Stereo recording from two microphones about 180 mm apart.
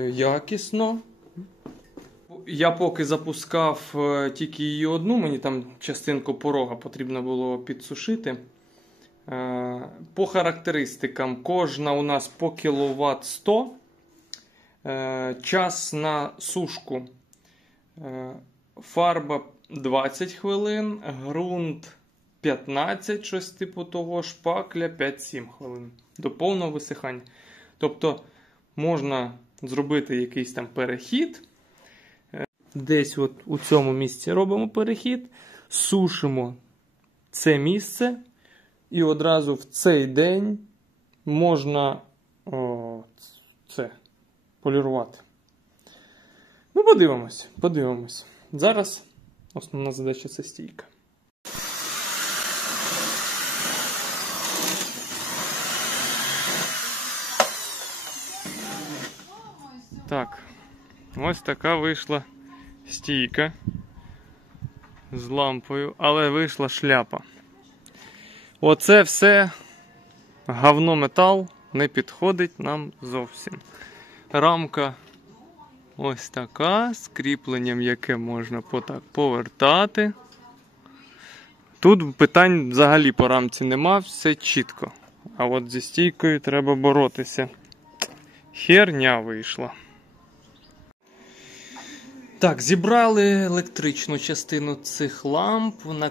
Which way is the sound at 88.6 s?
5° right (ahead or behind).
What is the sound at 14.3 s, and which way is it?
Speech, 10° left (ahead or behind).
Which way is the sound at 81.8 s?
10° right (ahead or behind).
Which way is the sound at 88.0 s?
10° right (ahead or behind).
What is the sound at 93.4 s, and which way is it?
Speech, 15° left (ahead or behind).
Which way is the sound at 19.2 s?
Centre (ahead or behind).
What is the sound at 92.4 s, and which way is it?
Speech, 5° left (ahead or behind).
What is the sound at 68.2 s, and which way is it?
Speech, 30° right (ahead or behind).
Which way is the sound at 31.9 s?
10° right (ahead or behind).